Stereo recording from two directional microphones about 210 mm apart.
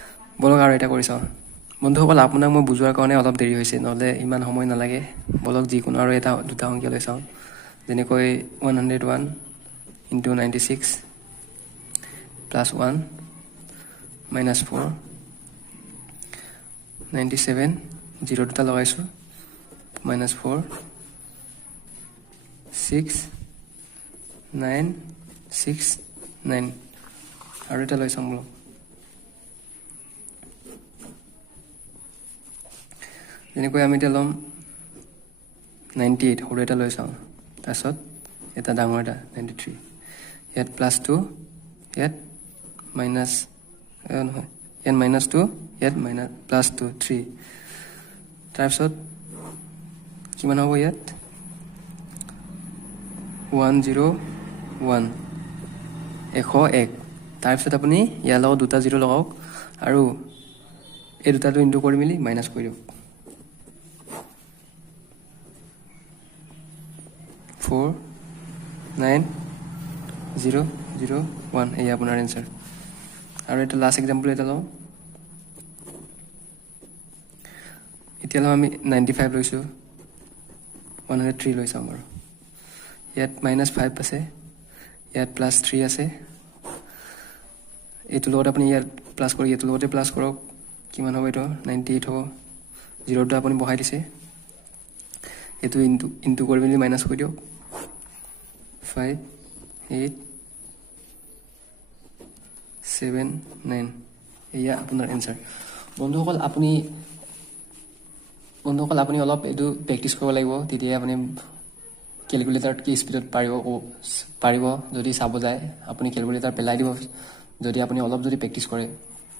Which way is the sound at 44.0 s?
50° right (ahead or behind).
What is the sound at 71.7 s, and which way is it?
A man's voice, 45° right (ahead or behind).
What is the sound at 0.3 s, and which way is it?
A man's voice, 50° right (ahead or behind).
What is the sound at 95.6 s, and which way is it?
Speech, 50° right (ahead or behind).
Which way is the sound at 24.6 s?
50° right (ahead or behind).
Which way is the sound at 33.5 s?
50° right (ahead or behind).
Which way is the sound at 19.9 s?
50° right (ahead or behind).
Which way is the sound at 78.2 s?
50° right (ahead or behind).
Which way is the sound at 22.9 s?
50° right (ahead or behind).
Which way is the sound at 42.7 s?
50° right (ahead or behind).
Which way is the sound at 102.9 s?
50° right (ahead or behind).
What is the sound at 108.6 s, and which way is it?
A man's voice, 20° right (ahead or behind).